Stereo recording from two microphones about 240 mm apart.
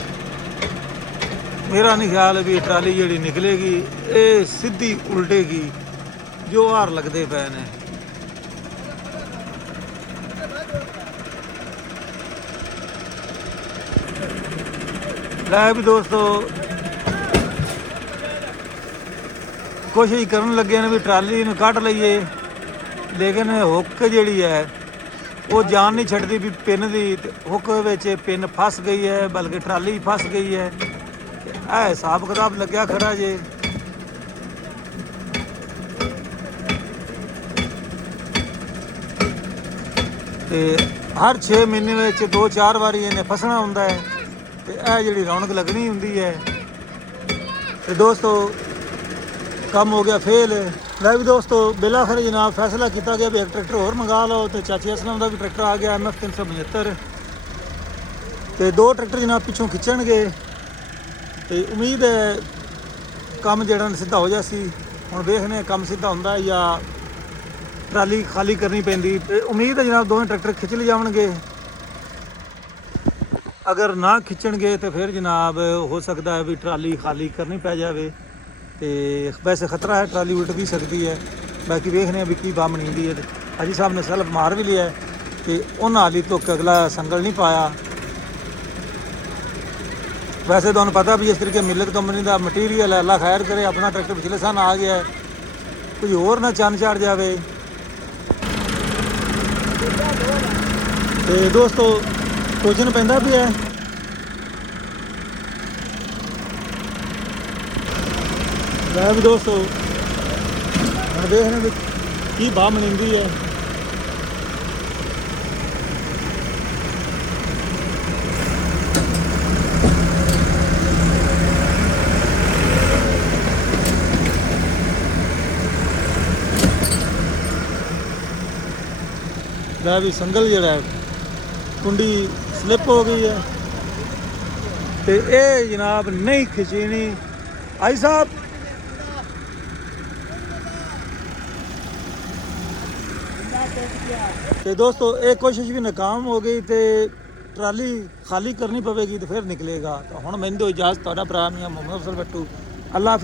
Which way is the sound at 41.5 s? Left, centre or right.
Centre.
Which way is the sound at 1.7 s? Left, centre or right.
Centre.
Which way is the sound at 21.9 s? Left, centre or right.
Centre.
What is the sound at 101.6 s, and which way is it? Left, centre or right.
Speech, centre.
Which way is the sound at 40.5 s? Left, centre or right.
Centre.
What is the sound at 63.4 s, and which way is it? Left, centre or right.
Speech, centre.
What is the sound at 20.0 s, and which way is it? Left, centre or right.
Speech, centre.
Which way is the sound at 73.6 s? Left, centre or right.
Centre.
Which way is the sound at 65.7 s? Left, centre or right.
Centre.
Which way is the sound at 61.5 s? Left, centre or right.
Right.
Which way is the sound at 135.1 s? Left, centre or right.
Centre.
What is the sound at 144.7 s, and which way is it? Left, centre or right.
A man's voice, centre.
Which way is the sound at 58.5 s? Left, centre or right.
Centre.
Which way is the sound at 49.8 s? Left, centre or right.
Centre.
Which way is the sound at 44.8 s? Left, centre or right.
Centre.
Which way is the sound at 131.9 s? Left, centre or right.
Right.